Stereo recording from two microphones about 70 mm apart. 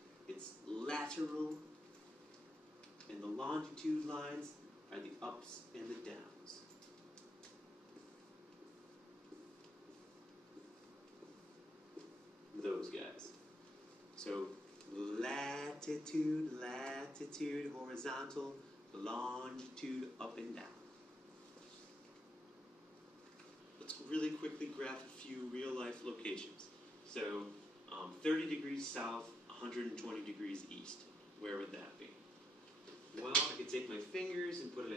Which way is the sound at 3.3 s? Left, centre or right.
Centre.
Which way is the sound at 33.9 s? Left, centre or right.
Centre.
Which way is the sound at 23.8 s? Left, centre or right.
Centre.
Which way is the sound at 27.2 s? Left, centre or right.
Centre.